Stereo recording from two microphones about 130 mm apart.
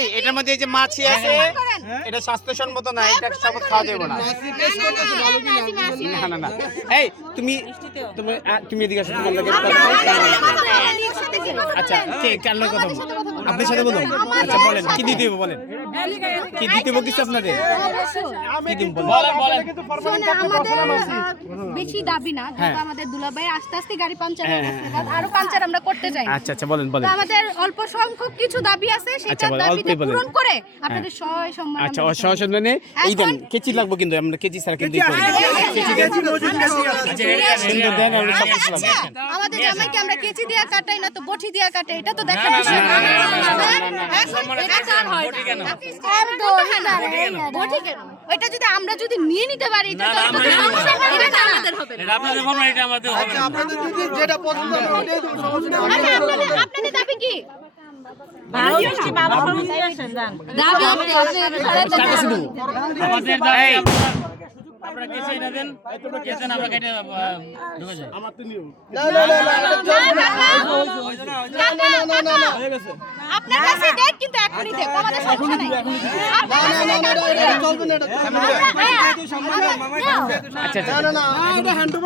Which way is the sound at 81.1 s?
30° left (ahead or behind).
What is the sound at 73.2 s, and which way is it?
Speech, centre (ahead or behind).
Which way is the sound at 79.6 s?
30° left (ahead or behind).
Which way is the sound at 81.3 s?
45° left (ahead or behind).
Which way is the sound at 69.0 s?
20° left (ahead or behind).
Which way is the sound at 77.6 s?
30° left (ahead or behind).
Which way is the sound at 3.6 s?
30° left (ahead or behind).